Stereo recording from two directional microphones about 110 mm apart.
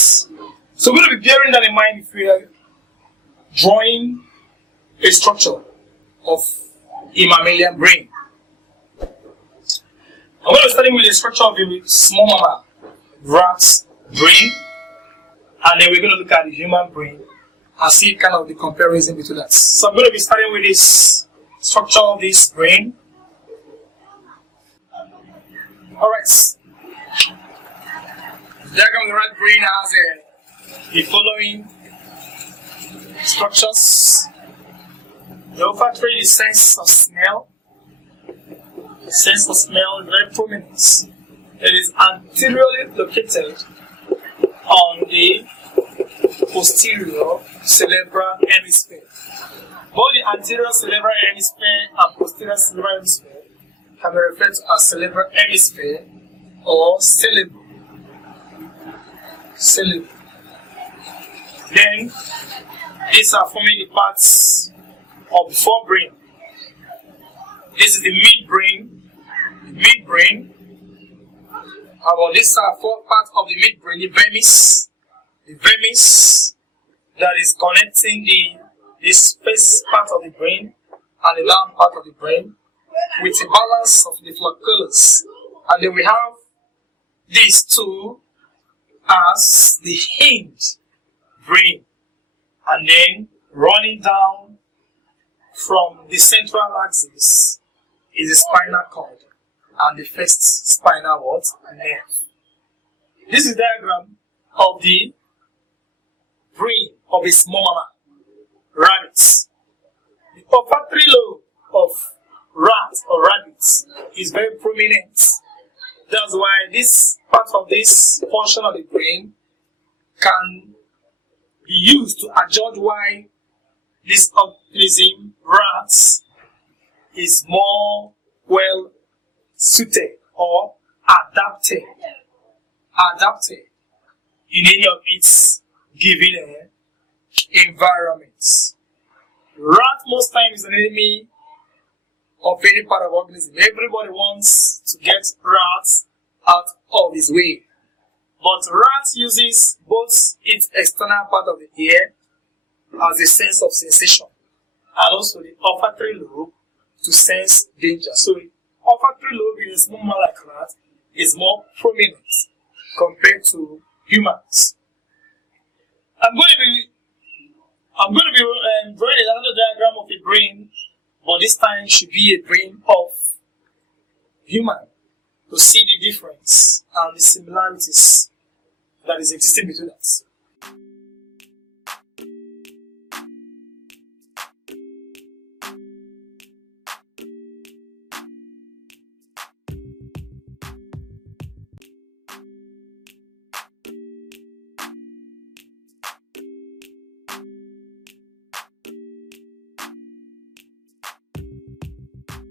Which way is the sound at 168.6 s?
5° right (ahead or behind).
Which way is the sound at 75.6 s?
5° right (ahead or behind).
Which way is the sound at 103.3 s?
Centre (ahead or behind).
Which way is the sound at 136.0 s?
10° right (ahead or behind).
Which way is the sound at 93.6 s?
5° right (ahead or behind).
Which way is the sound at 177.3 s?
Centre (ahead or behind).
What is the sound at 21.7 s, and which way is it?
Speech, 5° right (ahead or behind).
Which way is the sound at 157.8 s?
10° right (ahead or behind).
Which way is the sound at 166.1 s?
10° right (ahead or behind).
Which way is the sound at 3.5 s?
5° right (ahead or behind).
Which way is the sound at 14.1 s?
Centre (ahead or behind).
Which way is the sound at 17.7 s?
5° right (ahead or behind).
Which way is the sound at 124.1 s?
5° right (ahead or behind).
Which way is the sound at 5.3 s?
5° right (ahead or behind).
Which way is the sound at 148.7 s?
Centre (ahead or behind).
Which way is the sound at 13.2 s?
10° right (ahead or behind).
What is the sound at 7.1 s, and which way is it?
Speech, 5° right (ahead or behind).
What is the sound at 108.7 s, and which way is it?
Speech, centre (ahead or behind).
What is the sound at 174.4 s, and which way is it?
A man's voice, 10° right (ahead or behind).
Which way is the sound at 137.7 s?
15° right (ahead or behind).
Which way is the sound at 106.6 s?
10° right (ahead or behind).